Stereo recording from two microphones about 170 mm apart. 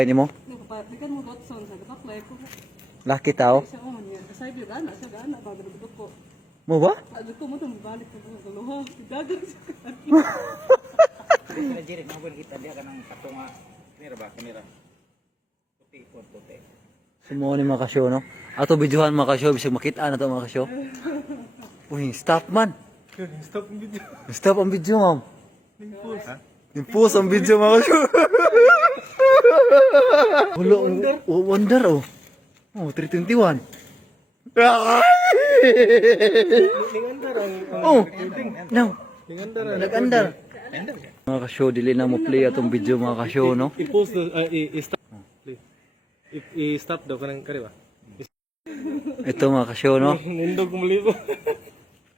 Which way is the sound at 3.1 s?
15° right (ahead or behind).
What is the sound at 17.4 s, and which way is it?
Speech, 35° right (ahead or behind).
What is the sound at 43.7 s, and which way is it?
A man's voice, 50° right (ahead or behind).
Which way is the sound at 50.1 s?
40° right (ahead or behind).